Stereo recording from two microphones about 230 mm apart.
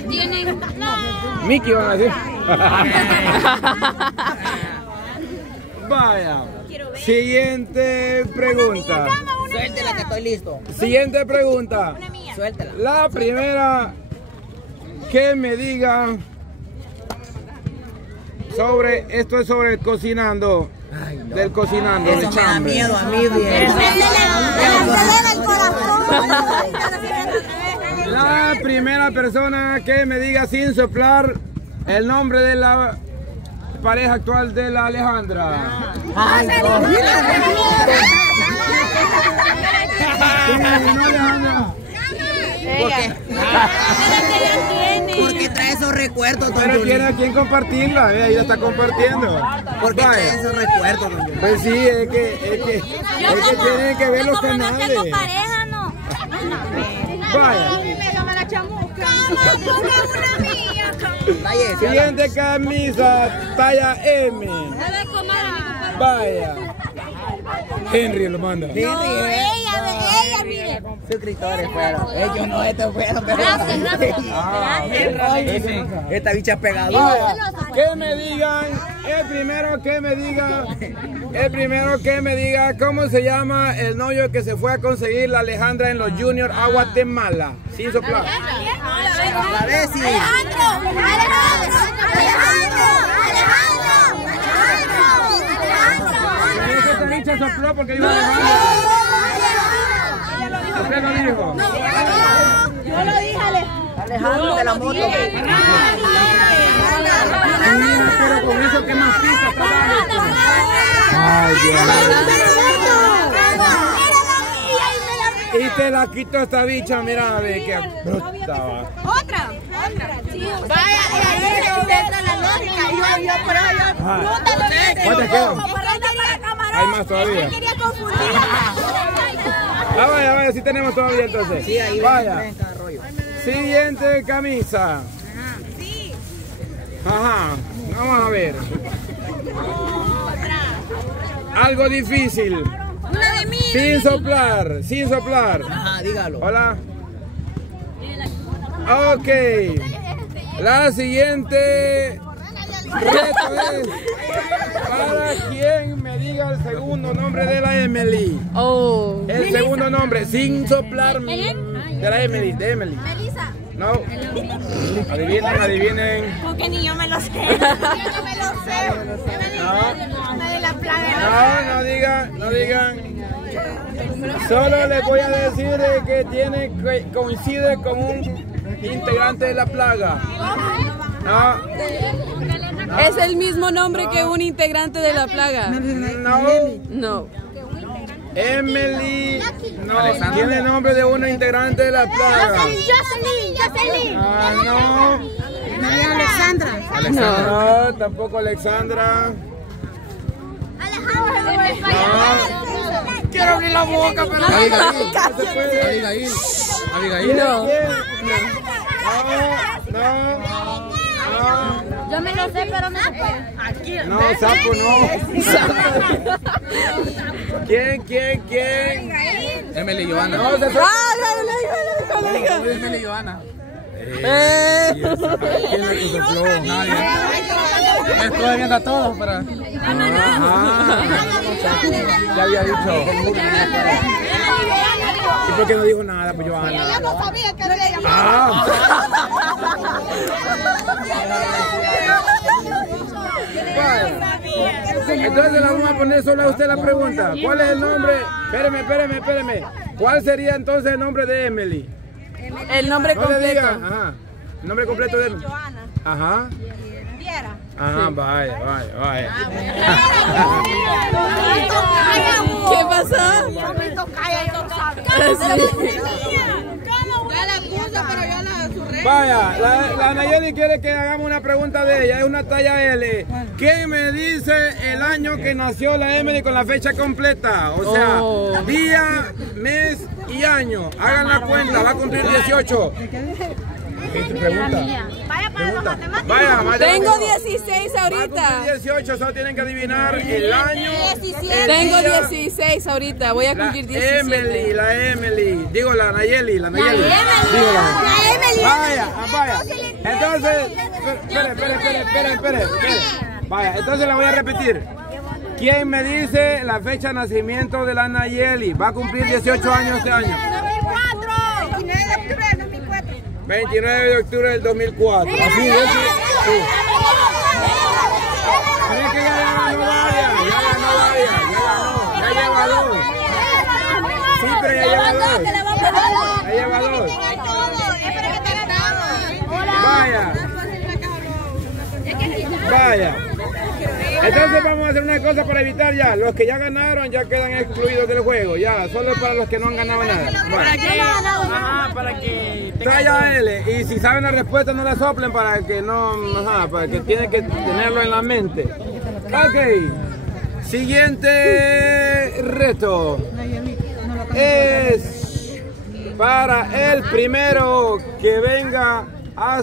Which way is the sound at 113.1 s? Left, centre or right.
Left.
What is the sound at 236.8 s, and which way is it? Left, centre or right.
Speech, centre.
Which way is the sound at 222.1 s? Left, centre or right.
Right.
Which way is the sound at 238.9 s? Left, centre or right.
Centre.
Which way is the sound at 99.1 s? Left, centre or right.
Left.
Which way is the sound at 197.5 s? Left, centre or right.
Centre.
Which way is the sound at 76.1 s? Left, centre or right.
Left.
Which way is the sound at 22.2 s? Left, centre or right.
Left.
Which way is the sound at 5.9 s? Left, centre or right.
Right.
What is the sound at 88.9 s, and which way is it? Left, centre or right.
Hubbub, left.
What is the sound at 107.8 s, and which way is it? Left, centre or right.
Speech, right.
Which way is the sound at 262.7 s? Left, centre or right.
Right.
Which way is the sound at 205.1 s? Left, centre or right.
Centre.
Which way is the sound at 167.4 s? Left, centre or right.
Centre.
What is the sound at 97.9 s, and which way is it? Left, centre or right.
Speech, right.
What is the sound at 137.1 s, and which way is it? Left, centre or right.
Speech, right.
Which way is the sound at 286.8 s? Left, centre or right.
Right.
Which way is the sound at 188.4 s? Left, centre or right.
Right.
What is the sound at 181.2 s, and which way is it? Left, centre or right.
Speech, right.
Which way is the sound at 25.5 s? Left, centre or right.
Centre.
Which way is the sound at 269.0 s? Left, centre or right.
Right.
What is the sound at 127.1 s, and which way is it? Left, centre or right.
Speech, centre.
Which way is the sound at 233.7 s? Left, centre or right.
Left.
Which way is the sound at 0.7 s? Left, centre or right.
Centre.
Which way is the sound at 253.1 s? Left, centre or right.
Right.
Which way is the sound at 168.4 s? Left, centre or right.
Centre.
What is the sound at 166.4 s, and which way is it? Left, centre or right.
Speech, centre.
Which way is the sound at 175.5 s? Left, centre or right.
Right.